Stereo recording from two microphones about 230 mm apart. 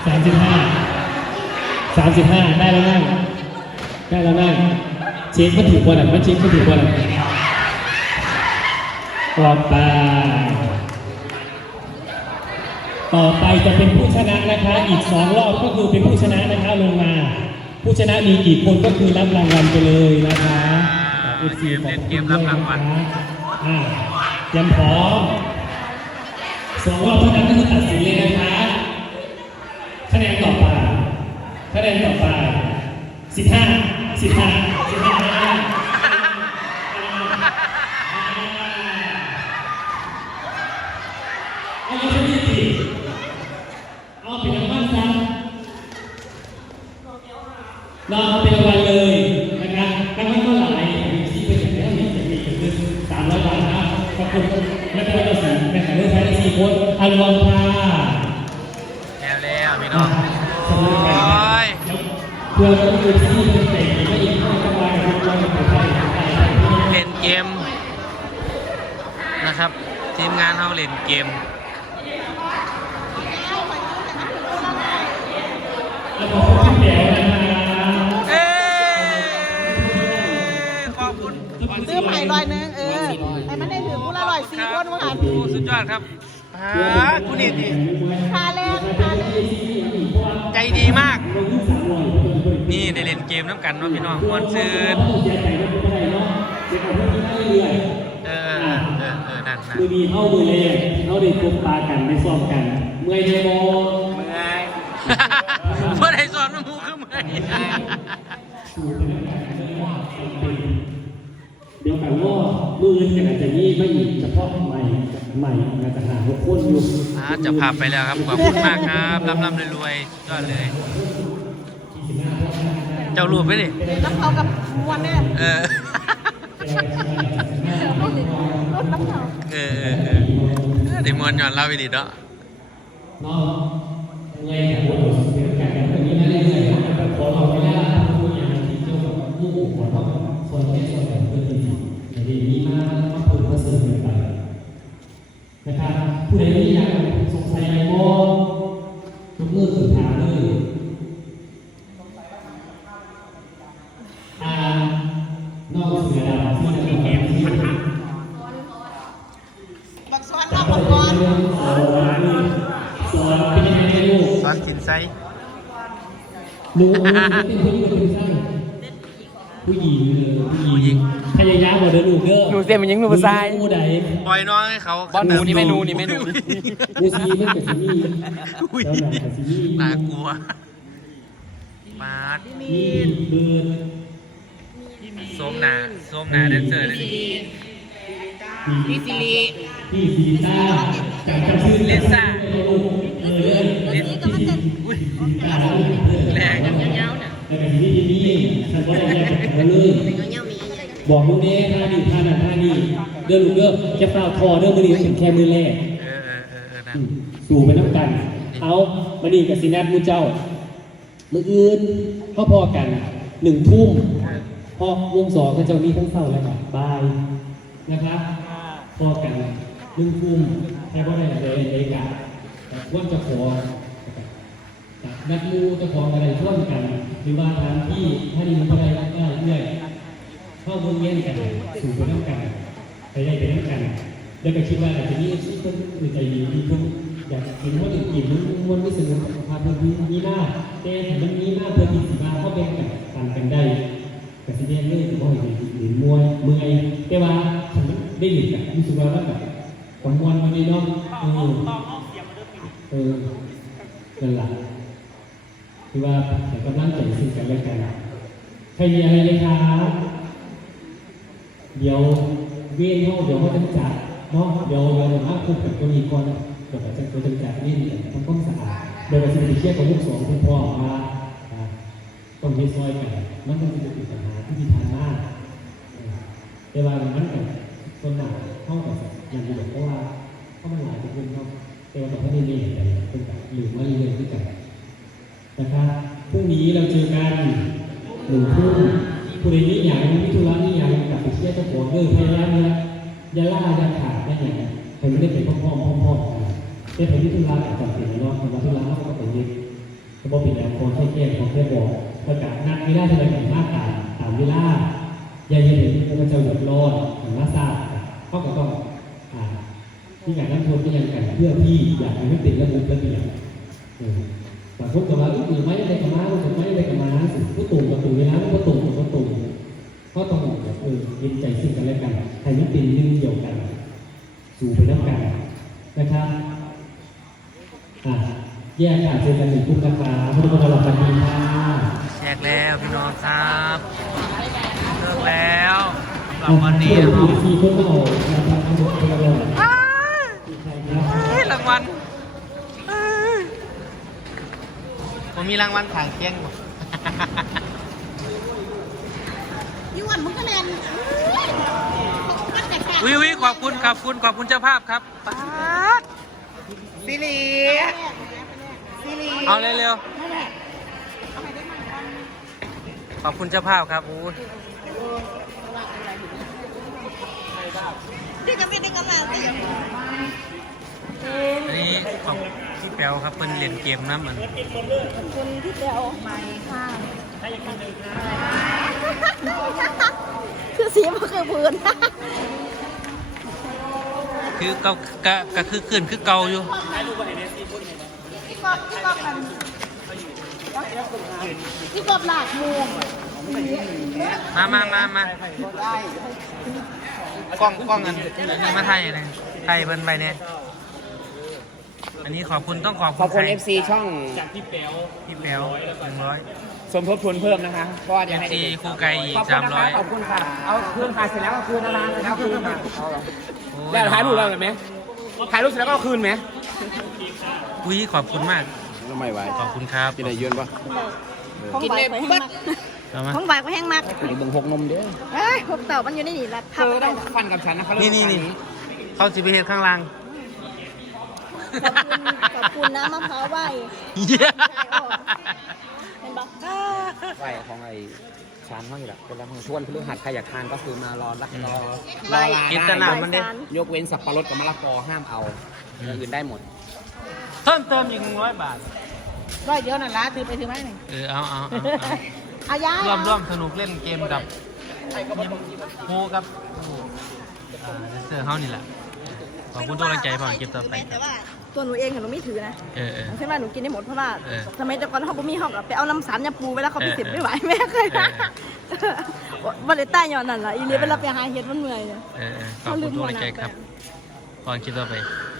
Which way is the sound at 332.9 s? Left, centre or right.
Centre.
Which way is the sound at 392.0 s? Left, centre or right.
Centre.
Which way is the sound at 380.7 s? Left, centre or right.
Centre.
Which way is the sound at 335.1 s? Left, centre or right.
Centre.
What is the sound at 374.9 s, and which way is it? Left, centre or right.
Speech, right.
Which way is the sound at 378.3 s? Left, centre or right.
Centre.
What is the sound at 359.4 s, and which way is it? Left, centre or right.
Speech, centre.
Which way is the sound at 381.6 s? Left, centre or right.
Centre.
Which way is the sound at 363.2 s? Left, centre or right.
Centre.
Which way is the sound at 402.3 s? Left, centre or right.
Centre.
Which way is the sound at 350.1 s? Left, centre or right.
Centre.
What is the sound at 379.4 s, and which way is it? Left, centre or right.
Speech, centre.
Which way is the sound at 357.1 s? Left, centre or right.
Right.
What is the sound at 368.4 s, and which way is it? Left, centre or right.
Speech, left.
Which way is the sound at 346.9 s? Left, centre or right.
Centre.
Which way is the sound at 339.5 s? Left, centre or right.
Centre.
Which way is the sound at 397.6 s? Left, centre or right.
Centre.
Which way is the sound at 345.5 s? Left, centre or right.
Centre.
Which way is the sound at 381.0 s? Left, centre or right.
Centre.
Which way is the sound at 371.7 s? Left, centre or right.
Centre.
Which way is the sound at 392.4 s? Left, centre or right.
Centre.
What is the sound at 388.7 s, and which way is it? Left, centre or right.
A man's voice, centre.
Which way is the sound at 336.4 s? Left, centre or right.
Centre.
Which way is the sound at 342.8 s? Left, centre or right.
Centre.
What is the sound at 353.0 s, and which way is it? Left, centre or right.
A man's voice, centre.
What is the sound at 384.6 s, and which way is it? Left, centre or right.
A man's voice, centre.